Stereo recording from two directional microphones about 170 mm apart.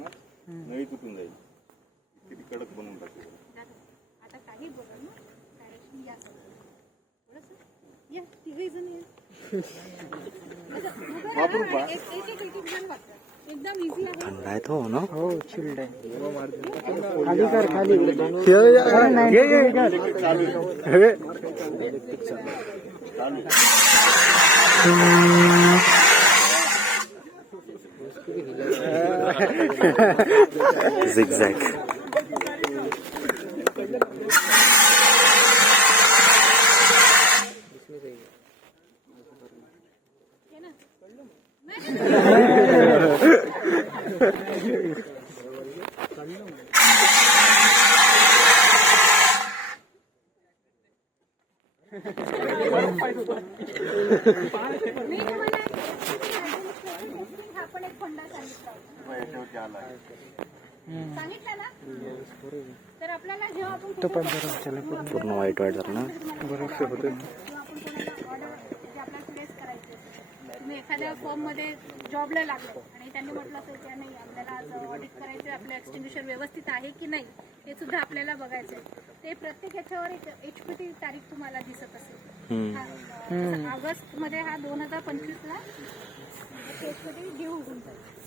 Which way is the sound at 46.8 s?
15° right (ahead or behind).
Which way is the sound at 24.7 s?
Centre (ahead or behind).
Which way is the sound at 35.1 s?
15° right (ahead or behind).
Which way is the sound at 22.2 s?
Centre (ahead or behind).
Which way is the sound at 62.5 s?
20° left (ahead or behind).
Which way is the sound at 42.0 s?
10° left (ahead or behind).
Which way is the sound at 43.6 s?
20° left (ahead or behind).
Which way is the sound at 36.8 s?
10° right (ahead or behind).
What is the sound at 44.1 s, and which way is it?
Speech, 15° left (ahead or behind).